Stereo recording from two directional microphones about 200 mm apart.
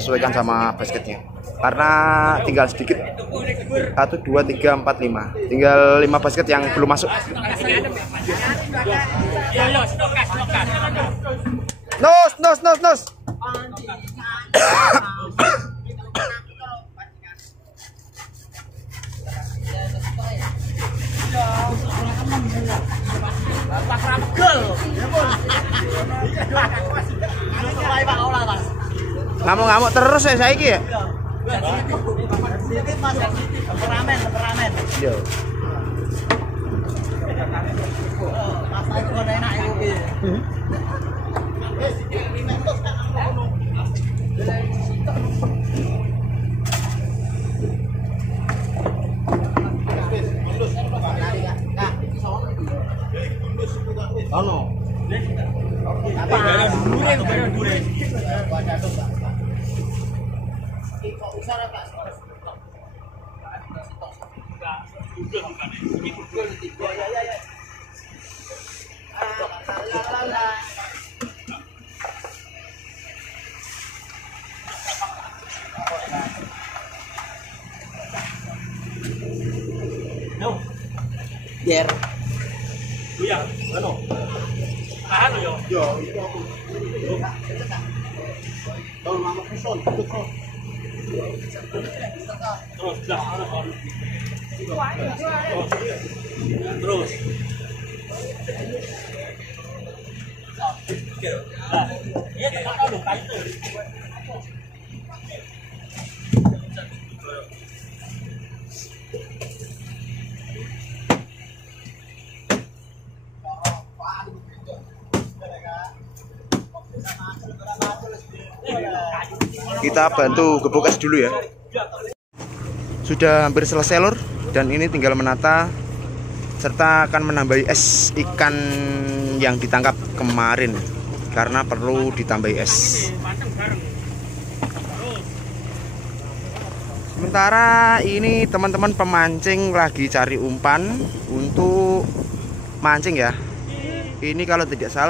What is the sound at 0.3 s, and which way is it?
Speech, centre (ahead or behind).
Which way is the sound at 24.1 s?
15° left (ahead or behind).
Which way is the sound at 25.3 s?
25° left (ahead or behind).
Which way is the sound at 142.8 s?
10° right (ahead or behind).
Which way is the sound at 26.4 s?
10° left (ahead or behind).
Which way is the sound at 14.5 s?
10° right (ahead or behind).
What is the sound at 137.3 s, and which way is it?
Speech, centre (ahead or behind).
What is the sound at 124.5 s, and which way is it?
Speech, 5° right (ahead or behind).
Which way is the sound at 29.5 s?
5° right (ahead or behind).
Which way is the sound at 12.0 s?
20° right (ahead or behind).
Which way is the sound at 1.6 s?
10° right (ahead or behind).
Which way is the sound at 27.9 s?
Centre (ahead or behind).